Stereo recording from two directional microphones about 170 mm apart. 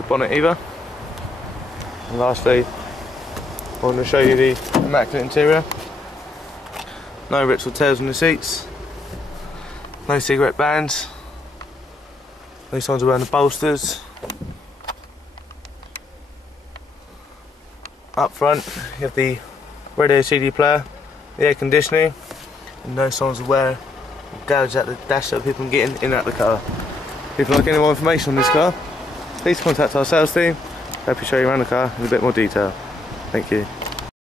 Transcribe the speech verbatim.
bonnet either. And lastly, I want to show you the immaculate interior. No rips or tears on the seats, no cigarette bands, no signs around the bolsters. Up front you have the radio C D player, the air conditioning, and no signs of wear or gouge at the dash so people can get in, in and out of the car. If you'd like any more information on this car, please contact our sales team. Happy to show you around the car in a bit more detail. Thank you.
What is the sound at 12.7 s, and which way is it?
Speech, centre (ahead or behind).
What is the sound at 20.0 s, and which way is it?
Speech, 20° left (ahead or behind).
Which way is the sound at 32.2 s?
15° left (ahead or behind).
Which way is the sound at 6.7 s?
Centre (ahead or behind).